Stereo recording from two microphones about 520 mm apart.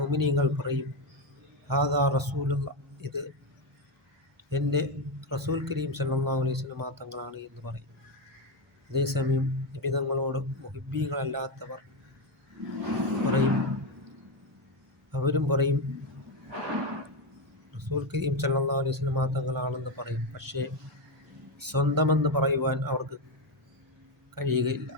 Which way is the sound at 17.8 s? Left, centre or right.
Right.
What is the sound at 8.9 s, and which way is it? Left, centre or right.
Speech, right.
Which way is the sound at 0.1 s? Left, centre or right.
Right.